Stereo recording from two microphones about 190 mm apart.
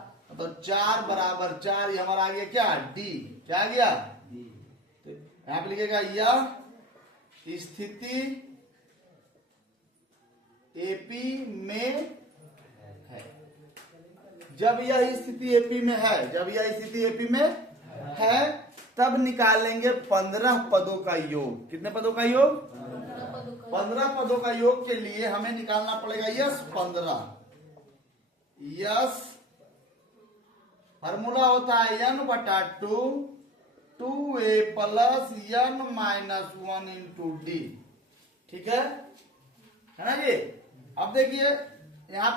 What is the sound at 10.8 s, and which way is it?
A man's voice, 25° right (ahead or behind).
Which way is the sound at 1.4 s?
25° right (ahead or behind).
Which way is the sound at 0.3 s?
25° right (ahead or behind).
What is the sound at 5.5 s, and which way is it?
A man's voice, 25° right (ahead or behind).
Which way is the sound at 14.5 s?
25° right (ahead or behind).